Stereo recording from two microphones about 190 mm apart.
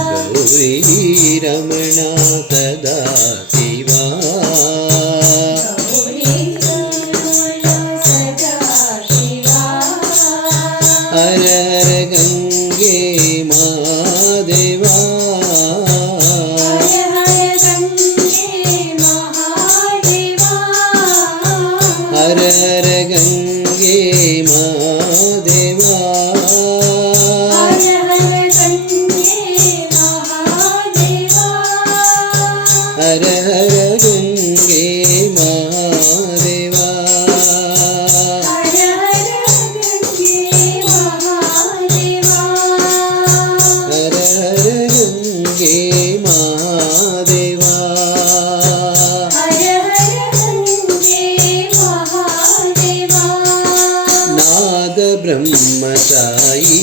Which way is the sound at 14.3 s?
55° right (ahead or behind).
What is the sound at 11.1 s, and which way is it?
Music, 55° right (ahead or behind).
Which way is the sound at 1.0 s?
55° right (ahead or behind).